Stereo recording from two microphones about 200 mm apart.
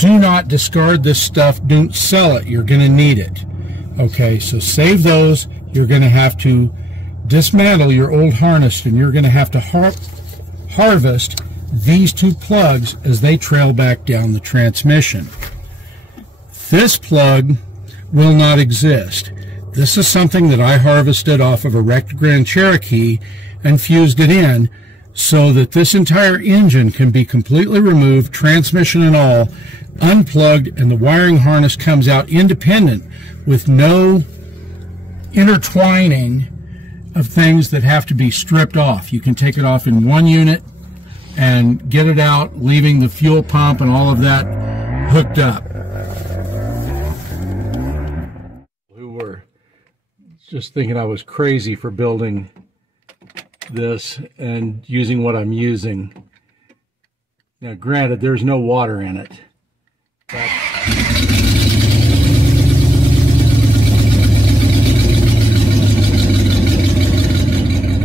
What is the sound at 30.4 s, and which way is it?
Speech, 60° right (ahead or behind).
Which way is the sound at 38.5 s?
35° right (ahead or behind).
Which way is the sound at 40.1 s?
25° right (ahead or behind).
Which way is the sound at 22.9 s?
60° right (ahead or behind).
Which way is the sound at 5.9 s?
60° right (ahead or behind).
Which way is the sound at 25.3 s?
65° right (ahead or behind).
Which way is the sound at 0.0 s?
40° right (ahead or behind).